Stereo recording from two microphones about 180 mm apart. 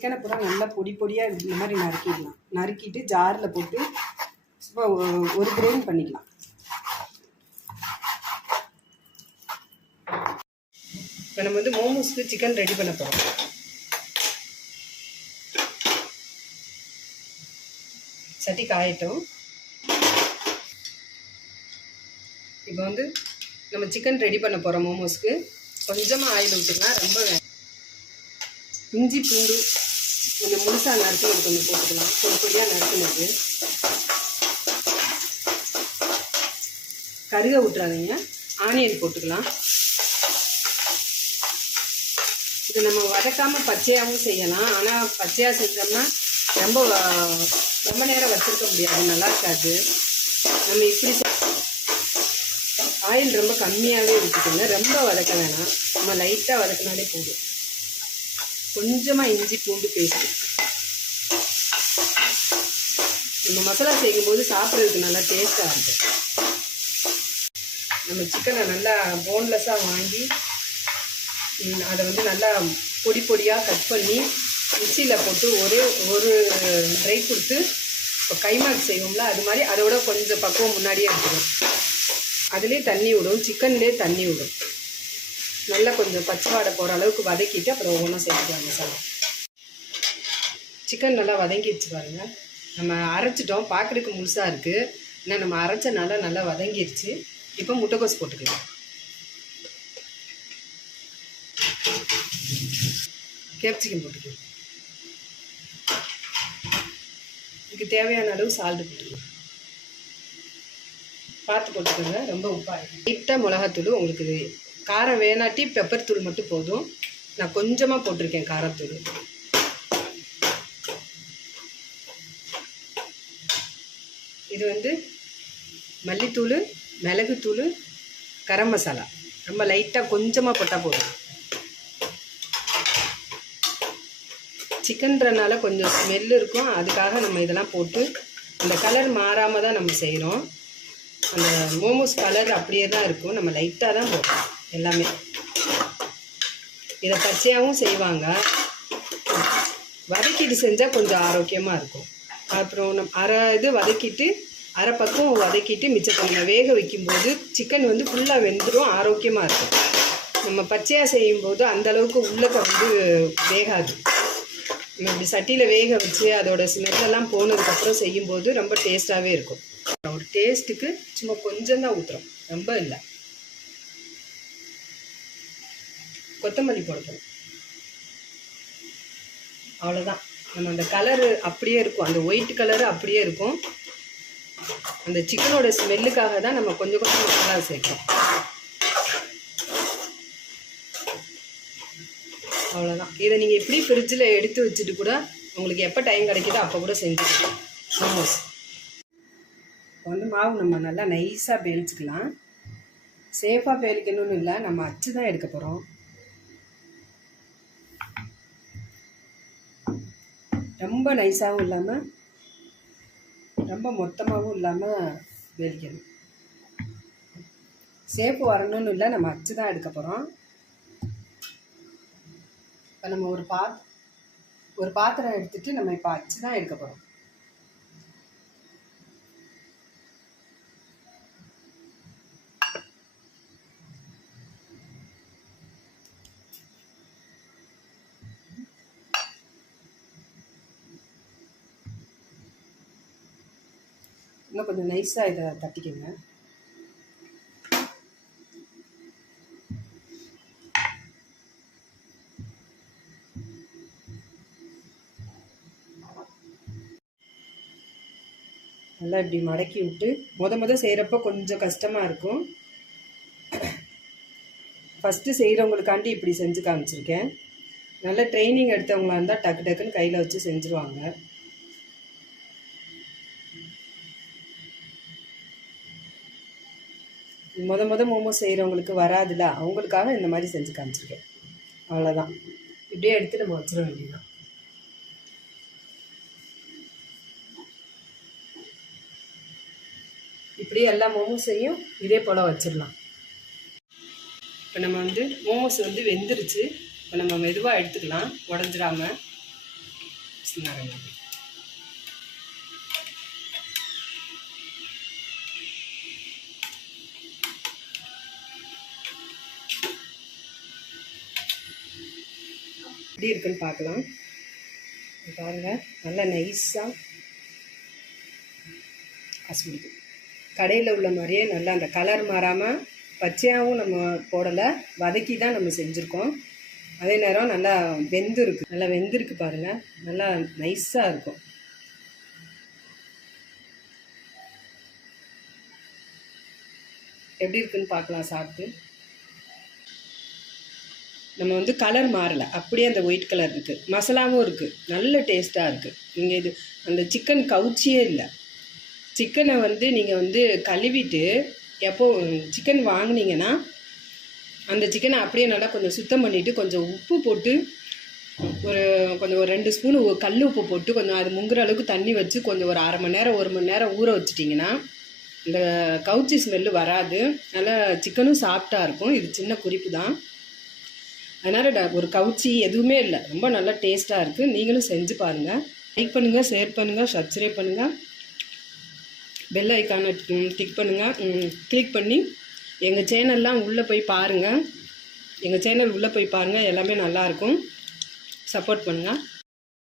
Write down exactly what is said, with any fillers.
சிக்கனை பூரா நல்லா பொடி பொடியாக இந்த மாதிரி நறுக்கிடலாம். நறுக்கிட்டு ஜாரில் போட்டு சும்மா ஒரு கிரைண்ட் பண்ணிக்கலாம். இப்போ நம்ம வந்து மோமோஸ்க்கு சிக்கன் ரெடி பண்ண போகிறோம். சட்டி காயட்டும். இப்போ வந்து நம்ம சிக்கன் ரெடி பண்ண போகிறோம். மோமோஸ்க்கு கொஞ்சமாக ஆயில் விட்டுக்கலாம், ரொம்ப இஞ்சி பூண்டு கொஞ்சம் முழுசாக நறுக்கினது கொஞ்சம் போட்டுக்கலாம், பொடி பொடியாக நறுக்கினது. கருக விட்டுறாதீங்க. ஆனியன் போட்டுக்கலாம். இது நம்ம வதக்காமல் பச்சையாகவும் செய்யலாம். ஆனால் பச்சையாக செஞ்சோம்னா ரொம்ப ரொம்ப நேரம் வச்சுருக்க முடியாது, நல்லா இருக்காது. நம்ம இப்படி ஆயில் ரொம்ப கம்மியாகவே விட்டுக்கோங்க, ரொம்ப வதக்க வேணாம். நம்ம லைட்டாக வதக்கினாலே போதும். கொஞ்சமாக இஞ்சி பூண்டு பேஸ்ட்டு. நம்ம மசாலா செய்யும்போது சாப்பிட்றதுக்கு நல்லா டேஸ்ட்டாக இருக்கும். நம்ம சிக்கனை நல்லா போன்லெஸ்ஸாக வாங்கி அதை வந்து நல்லா பொடி பொடியாக கட் பண்ணி மிக்சியில் போட்டு ஒரே ஒரு ட்ரை கொடுத்து இப்போ கைமாக்கு செய்வோம்ல அது மாதிரி அதோட கொஞ்சம் பக்குவம் முன்னாடியே எடுத்துடும். அதுலேயே தண்ணி விடும், சிக்கன்லேயே தண்ணி விடும். நல்லா கொஞ்சம் பச்சை வாடை போகிற அளவுக்கு வதக்கிட்டு அப்புறம் ஒவ்வொன்றா சேர்த்துக்கலாம் மசாலா. சிக்கன் நல்லா வதங்கிடுச்சு பாருங்கள். நம்ம அரைச்சிட்டோம், பார்க்குறதுக்கு முழுசாக இருக்குது. ஏன்னா நம்ம அரைச்சனால நல்லா வதங்கிடுச்சு. இப்போ முட்டைக்கோஸ் போட்டுக்கலாம். கேப்சிகம் போட்டுக்கலாம். இதுக்கு தேவையான அளவு சால்ட்டு போட்டுக்கலாம். பார்த்து போட்டுக்கோங்க, ரொம்ப உப்பாயிடும். லைட்டாக மிளகாத்தூள், உங்களுக்கு காரம் வேணாட்டி பெப்பர் தூள் மட்டும் போதும். நான் கொஞ்சமாக போட்டிருக்கேன் காரத்தூள். இது வந்து மல்லித்தூள், மிளகுத்தூள், கரம் மசாலா ரொம்ப லைட்டாக கொஞ்சமாக போட்டால் போதும். சிக்கன்றனால கொஞ்சம் ஸ்மெல் இருக்கும், அதுக்காக நம்ம இதெல்லாம் போட்டு அந்த கலர் மாறாமல் தான் நம்ம செய்கிறோம். அந்த மோமோஸ் கலர் அப்படியே தான் இருக்கும். நம்ம லைட்டாக தான் போடுறோம் எல்லாமே. இதை பச்சையாகவும் செய்வாங்க, வதக்கிட்டு செஞ்சால் கொஞ்சம் ஆரோக்கியமாக இருக்கும். அப்புறம் நம் அரை இது வதக்கிட்டு அரை பக்கம் வதக்கிட்டு மிச்சத்தை நம்ம வேக வைக்கும்போது சிக்கன் வந்து ஃபுல்லாக வெந்துடும், ஆரோக்கியமாக இருக்கும். நம்ம பச்சையாக செய்யும்போது அந்தளவுக்கு உள்ளக்க வந்து வேகாது. நம்ம இப்படி சட்டியில் வேக வச்சு அதோட ஸ்மெல்லெல்லாம் போனதுக்கப்புறம் செய்யும்போது ரொம்ப டேஸ்ட்டாகவே இருக்கும். ஒரு டேஸ்ட்டுக்கு சும்மா கொஞ்சம் தான் ஊற்றுறோம், ரொம்ப இல்லை. கொத்தமல்லி போடணும், அவ்வளோதான். நம்ம அந்த கலரு அப்படியே இருக்கும், அந்த ஒயிட் கலரு அப்படியே இருக்கும். அந்த சிக்கனோட ஸ்மெல்லுக்காக தான் நம்ம கொஞ்சம் கொஞ்சம் மசாலா சேர்க்கோம், அவ்வளோதான். இதை நீங்கள் இப்படி ஃப்ரிட்ஜில் எடுத்து வச்சுட்டு கூட உங்களுக்கு எப்போ டைம் கிடைக்குதோ அப்போ கூட செஞ்சுக்கலாம் மோமோஸ். வந்து மாவு நம்ம நல்லா நைஸாக பேலிச்சுக்கலாம். சேஃபாக பேலிக்கணும்னு இல்லை, நம்ம அச்சு தான் எடுக்க போகிறோம். ரொம்ப நைஸாகவும் இல்லாமல் ரொம்ப மொத்தமாகவும் இல்லாமல் வேலிக்கணும். சேப்பு வரணும்னு இல்லை, நம்ம அச்சு தான் எடுக்க போகிறோம். இப்போ நம்ம ஒரு பாத் ஒரு பாத்திரம் எடுத்துகிட்டு நம்ம இப்போ அச்சு தான் எடுக்க போகிறோம். இன்னும் கொஞ்சம் நைஸாக இதை தட்டிக்கோங்க. நல்லா இப்படி மடக்கி விட்டு, முத முத செய்கிறப்போ கொஞ்சம் கஷ்டமாக இருக்கும். ஃபஸ்ட்டு செய்கிறவங்களுக்காண்டி இப்படி செஞ்சு காமிச்சிருக்கேன். நல்ல ட்ரைனிங் எடுத்தவங்களா இருந்தால் டக்கு டக்குன்னு கையில் வச்சு செஞ்சுருவாங்க. முத முத மோமோஸ் செய்கிறவங்களுக்கு வராதுல்ல, அவங்களுக்காக இந்த மாதிரி செஞ்சு காமிச்சிருக்கேன். அவ்வளோதான். இப்படியே எடுத்து நம்ம வச்சிட வேண்டியதான். இப்படியே எல்லா மோமோஸையும் இதே போல் வச்சிடலாம். இப்போ நம்ம வந்து மோமோஸ் வந்து வெந்துருச்சு. இப்போ நம்ம மெதுவாக எடுத்துக்கலாம், உடஞ்சிடாமல். எப்படி இருக்குன்னு பார்க்கலாம். பாருங்கள், நல்லா நைஸாக அசுடிக்கும். கடையில் உள்ள மாதிரியே நல்லா அந்த கலர் மாறாமல் பச்சையாகவும் நம்ம போடலை, வதக்கி தான் நம்ம செஞ்சுருக்கோம். அதே நேரம் நல்லா வெந்திருக்கு, நல்லா வெந்திருக்கு பாருங்கள், நல்லா நைஸாக இருக்கும். எப்படி இருக்குன்னு பார்க்கலாம் சாப்பிட்டு. நம்ம வந்து கலர் மாறலை, அப்படியே அந்த ஒயிட் கலர் இருக்குது, மசாலாவும் இருக்குது, நல்ல டேஸ்ட்டாக இருக்குது. நீங்கள் இது அந்த சிக்கன் கவுச்சியே இல்லை. சிக்கனை வந்து நீங்கள் வந்து கழுவிட்டு எப்போ சிக்கன் வாங்கினீங்கன்னா அந்த சிக்கனை அப்படியே நல்லா கொஞ்சம் சுத்தம் பண்ணிவிட்டு கொஞ்சம் உப்பு போட்டு ஒரு கொஞ்சம் ஒரு ரெண்டு ஸ்பூன் கல் உப்பு போட்டு கொஞ்சம் அது முங்குற அளவுக்கு தண்ணி வச்சு கொஞ்சம் ஒரு அரை மணி நேரம் ஒரு மணி நேரம் ஊற வச்சிட்டிங்கன்னா இந்த கவுச்சி ஸ்மெல்லு வராது. நல்லா சிக்கனும் சாஃப்டாக இருக்கும். இது சின்ன குறிப்பு தான், அதனால் ஒரு கவுச்சி எதுவுமே இல்லை, ரொம்ப நல்லா டேஸ்ட்டாக இருக்குது. நீங்களும் செஞ்சு பாருங்கள். லைக் பண்ணுங்கள், ஷேர் பண்ணுங்கள், சப்ஸ்கிரைப் பண்ணுங்கள், பெல் ஐக்கானை டிக் பண்ணுங்கள், கிளிக் பண்ணி எங்கள் சேனல்லாம் உள்ளே போய் பாருங்கள். எங்கள் சேனல் உள்ளே போய் பாருங்கள், எல்லாமே நல்லாயிருக்கும். சப்போர்ட் பண்ணுங்கள்.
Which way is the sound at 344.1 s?
35° right (ahead or behind).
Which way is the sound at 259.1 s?
25° right (ahead or behind).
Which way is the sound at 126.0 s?
15° right (ahead or behind).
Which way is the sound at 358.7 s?
45° right (ahead or behind).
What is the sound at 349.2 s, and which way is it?
A woman's voice, 35° right (ahead or behind).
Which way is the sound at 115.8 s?
15° right (ahead or behind).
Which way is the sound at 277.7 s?
25° right (ahead or behind).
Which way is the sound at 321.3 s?
35° right (ahead or behind).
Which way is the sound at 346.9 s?
30° right (ahead or behind).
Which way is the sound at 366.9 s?
30° right (ahead or behind).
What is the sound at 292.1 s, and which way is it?
A man's voice, 25° right (ahead or behind).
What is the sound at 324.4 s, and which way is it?
A man's voice, 30° right (ahead or behind).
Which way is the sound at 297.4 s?
25° right (ahead or behind).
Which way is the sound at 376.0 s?
35° right (ahead or behind).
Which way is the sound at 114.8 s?
25° right (ahead or behind).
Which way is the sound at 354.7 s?
40° right (ahead or behind).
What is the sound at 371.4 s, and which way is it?
Speech, 35° right (ahead or behind).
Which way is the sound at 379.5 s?
35° right (ahead or behind).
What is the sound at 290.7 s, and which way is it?
A man's voice, 30° right (ahead or behind).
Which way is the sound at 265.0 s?
30° right (ahead or behind).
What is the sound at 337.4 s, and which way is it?
A man's voice, 35° right (ahead or behind).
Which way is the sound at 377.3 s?
25° right (ahead or behind).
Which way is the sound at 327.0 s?
40° right (ahead or behind).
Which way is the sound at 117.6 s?
30° right (ahead or behind).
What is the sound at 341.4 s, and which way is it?
A man's voice, 35° right (ahead or behind).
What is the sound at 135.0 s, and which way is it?
Speech, 25° right (ahead or behind).